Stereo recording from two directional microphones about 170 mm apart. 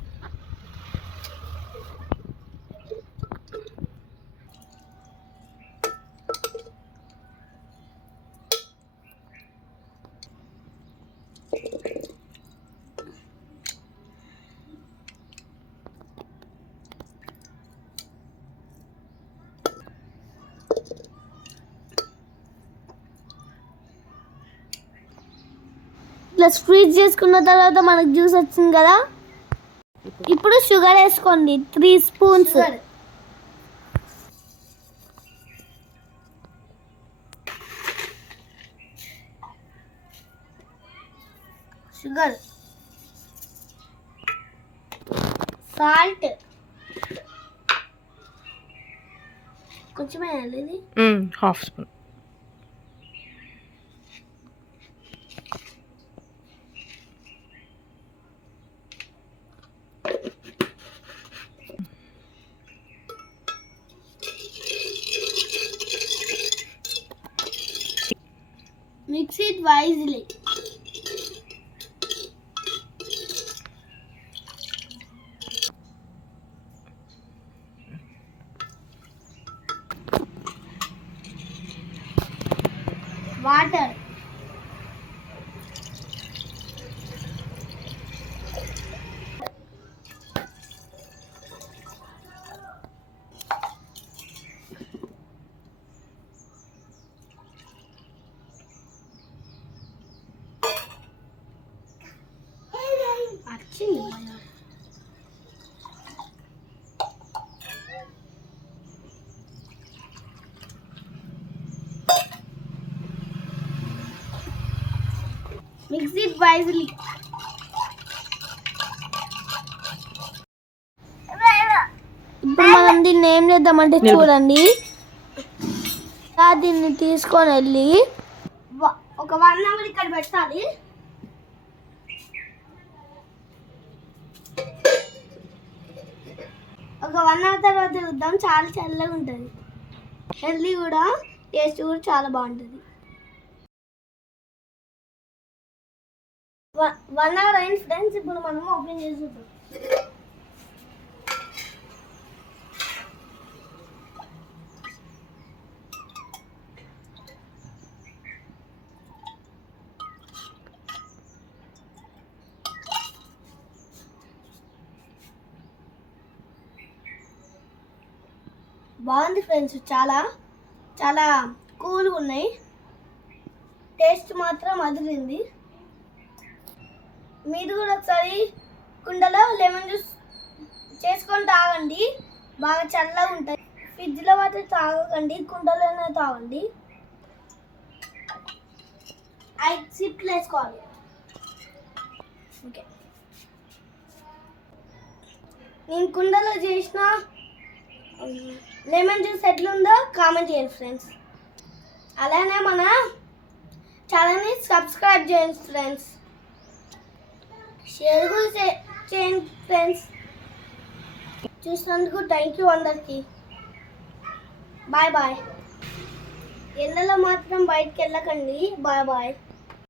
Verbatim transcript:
ఇట్లా స్క్వీజ్ చేసుకున్న తర్వాత మనకు జ్యూస్ వచ్చింది కదా. ఇప్పుడు షుగర్ వేసుకోండి, త్రీ స్పూన్స్. షుగర్, సాల్ట్ కొంచెం వేయాలి, ఇది half spoon. Mix it wisely. Water. Mix it wisely. ఇప్పుడు మనం దీన్ని ఏం చేద్దామంటే చూడండి, దీన్ని తీసుకొని వెళ్ళి ఒక వన్ అవర్ ఇక్కడ పెట్టాలి. ఒక వన్ అవర్ తర్వాత చూద్దాం, చాలా చల్లగా ఉంటుంది, హెల్దీ కూడా, టేస్ట్ కూడా చాలా బాగుంటుంది. వన్ అవర్ అయిన ఫ్రెండ్స్, ఇప్పుడు మనం ఓపెన్ చేసి చూద్దాం. బాగుంది ఫ్రెండ్స్, చాలా చాలా కూల్గా ఉన్నాయి, టేస్ట్ మాత్రం అదిరింది. మీరు కూడా ఒకసారి కుండలో లెమన్ జ్యూస్ చేసుకొని తాగండి, బాగా చల్లగా ఉంటుంది. ఫ్రిడ్జ్లో మాత్రం తాగకండి, కుండలోనే తాగండి. ఐదు సిప్లు వేసుకోవాలి. ఓకే, నేను కుండలో చేసిన లెమన్ జ్యూస్ ఎట్లుందో కామెంట్ చేయండి ఫ్రెండ్స్. అలానే మన ఛానల్ని సబ్స్క్రైబ్ చేయండి ఫ్రెండ్స్, షేర్ కూడా చేయండి ఫ్రెండ్స్. చూసినందుకు థ్యాంక్ యూ అందరికి. Bye bye. ఎండలో మాత్రం బయటకు వెళ్ళకండి. Bye bye.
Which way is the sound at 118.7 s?
15° left (ahead or behind).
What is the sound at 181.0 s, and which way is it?
A child's voice, 10° left (ahead or behind).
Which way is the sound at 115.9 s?
5° left (ahead or behind).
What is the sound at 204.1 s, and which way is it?
A child's voice, 30° left (ahead or behind).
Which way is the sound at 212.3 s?
30° left (ahead or behind).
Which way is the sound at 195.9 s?
35° left (ahead or behind).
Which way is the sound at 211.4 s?
5° right (ahead or behind).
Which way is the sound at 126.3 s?
25° right (ahead or behind).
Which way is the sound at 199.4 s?
35° left (ahead or behind).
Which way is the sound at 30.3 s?
30° right (ahead or behind).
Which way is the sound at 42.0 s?
Centre (ahead or behind).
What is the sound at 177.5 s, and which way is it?
A child's voice, 10° left (ahead or behind).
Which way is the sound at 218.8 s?
30° left (ahead or behind).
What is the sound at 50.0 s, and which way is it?
A woman's voice, 10° left (ahead or behind).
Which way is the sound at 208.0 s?
30° left (ahead or behind).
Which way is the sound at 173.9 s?
10° left (ahead or behind).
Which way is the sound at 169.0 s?
10° left (ahead or behind).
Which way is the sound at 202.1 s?
30° left (ahead or behind).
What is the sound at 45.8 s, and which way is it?
Speech, centre (ahead or behind).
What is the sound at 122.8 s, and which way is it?
A child's voice, 25° right (ahead or behind).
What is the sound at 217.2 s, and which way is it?
A child's voice, 40° left (ahead or behind).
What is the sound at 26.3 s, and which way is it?
Speech, 25° right (ahead or behind).